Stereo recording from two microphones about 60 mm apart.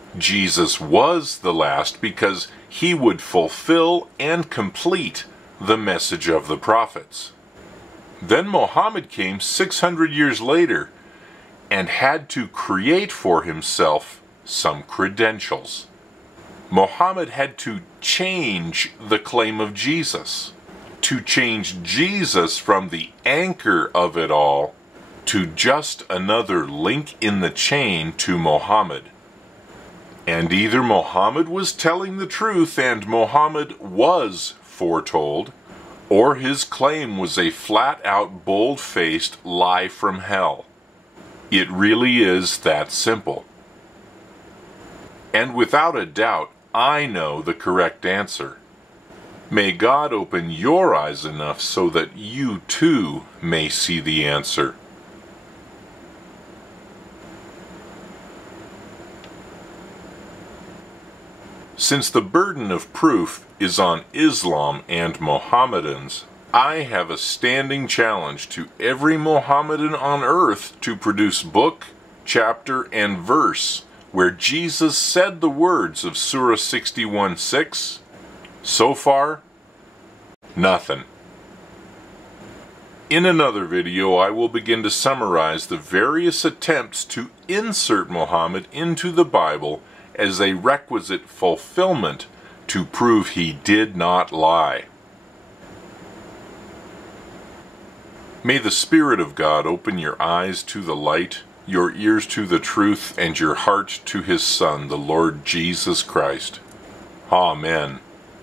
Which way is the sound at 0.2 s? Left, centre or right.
Centre.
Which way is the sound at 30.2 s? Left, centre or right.
Centre.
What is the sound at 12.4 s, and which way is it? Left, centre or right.
Speech, centre.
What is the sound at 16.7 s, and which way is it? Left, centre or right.
Speech, centre.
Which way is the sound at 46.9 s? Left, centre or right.
Centre.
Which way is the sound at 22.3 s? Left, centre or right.
Centre.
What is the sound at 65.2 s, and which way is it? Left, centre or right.
Speech, centre.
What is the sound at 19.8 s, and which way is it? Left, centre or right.
Speech, centre.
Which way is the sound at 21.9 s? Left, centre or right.
Centre.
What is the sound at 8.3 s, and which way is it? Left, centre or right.
Speech, centre.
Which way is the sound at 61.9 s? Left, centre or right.
Centre.